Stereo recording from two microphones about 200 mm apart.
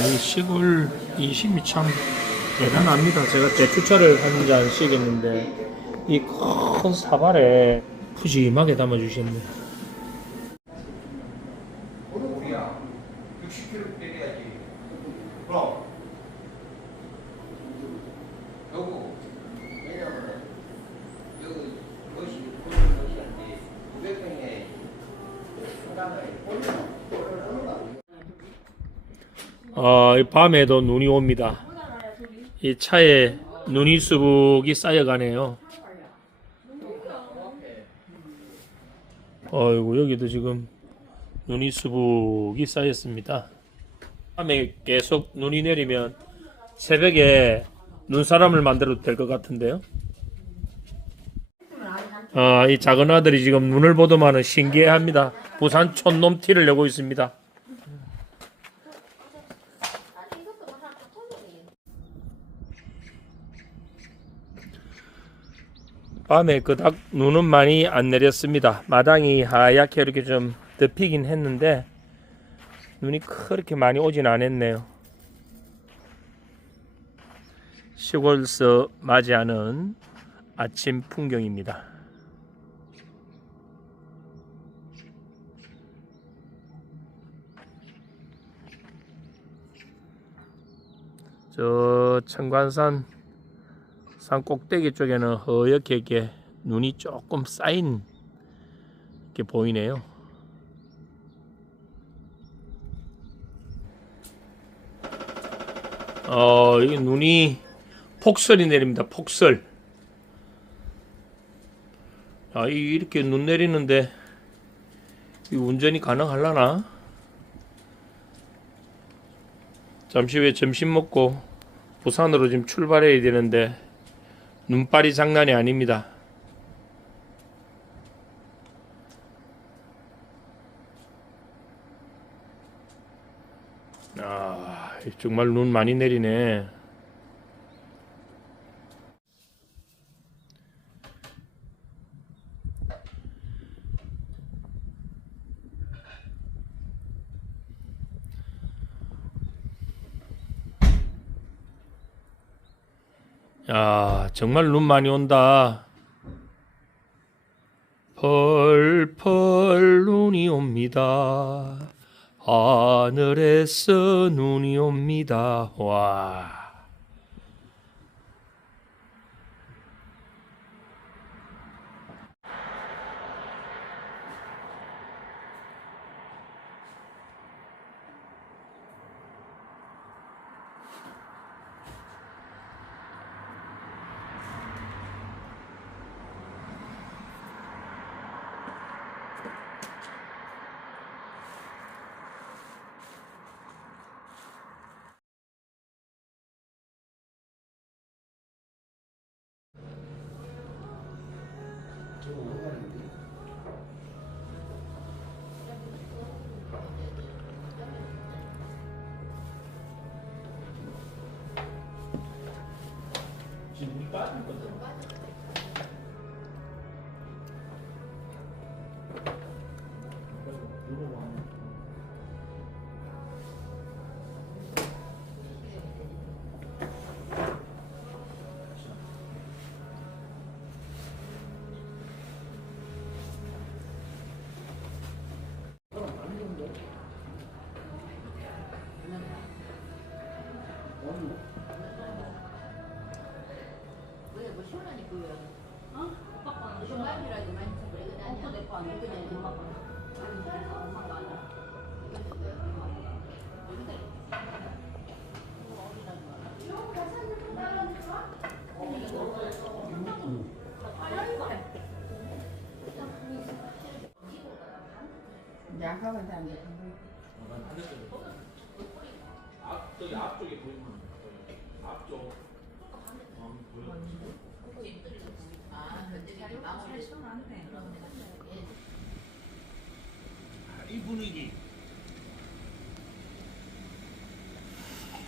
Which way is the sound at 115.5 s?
Centre (ahead or behind).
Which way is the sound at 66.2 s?
Centre (ahead or behind).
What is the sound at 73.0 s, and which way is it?
Speech, 10° right (ahead or behind).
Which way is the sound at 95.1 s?
Centre (ahead or behind).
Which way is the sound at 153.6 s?
Centre (ahead or behind).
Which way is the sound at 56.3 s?
15° left (ahead or behind).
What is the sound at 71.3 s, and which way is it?
Speech, 15° right (ahead or behind).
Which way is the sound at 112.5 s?
Centre (ahead or behind).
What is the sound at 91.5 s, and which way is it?
Speech, 10° right (ahead or behind).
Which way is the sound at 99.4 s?
Centre (ahead or behind).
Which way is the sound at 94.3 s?
5° right (ahead or behind).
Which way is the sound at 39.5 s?
15° right (ahead or behind).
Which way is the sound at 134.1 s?
Centre (ahead or behind).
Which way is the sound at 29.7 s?
10° right (ahead or behind).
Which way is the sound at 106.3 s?
Centre (ahead or behind).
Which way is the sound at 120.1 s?
Centre (ahead or behind).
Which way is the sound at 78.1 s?
15° right (ahead or behind).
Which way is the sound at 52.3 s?
5° right (ahead or behind).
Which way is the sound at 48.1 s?
10° right (ahead or behind).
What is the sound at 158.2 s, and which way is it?
Mantra, centre (ahead or behind).